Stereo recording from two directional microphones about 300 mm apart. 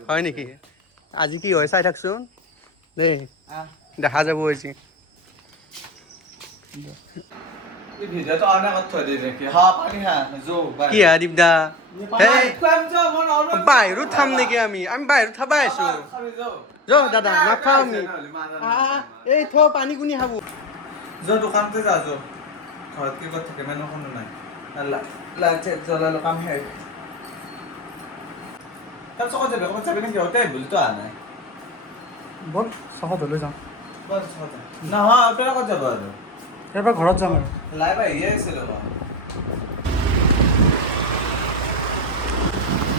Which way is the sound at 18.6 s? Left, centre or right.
Centre.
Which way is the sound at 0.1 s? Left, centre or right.
Centre.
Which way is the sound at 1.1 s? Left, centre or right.
Centre.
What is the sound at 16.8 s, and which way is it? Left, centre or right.
Speech, centre.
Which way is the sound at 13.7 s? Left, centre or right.
Centre.